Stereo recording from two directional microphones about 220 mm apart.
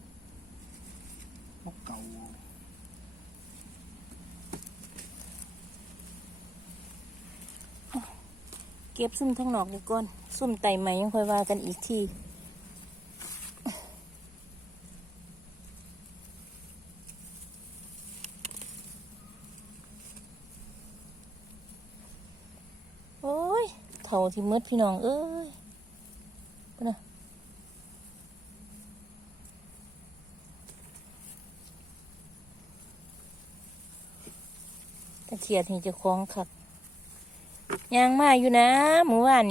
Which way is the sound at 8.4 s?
10° right (ahead or behind).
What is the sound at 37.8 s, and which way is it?
Speech, centre (ahead or behind).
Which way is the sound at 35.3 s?
10° right (ahead or behind).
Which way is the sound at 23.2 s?
15° right (ahead or behind).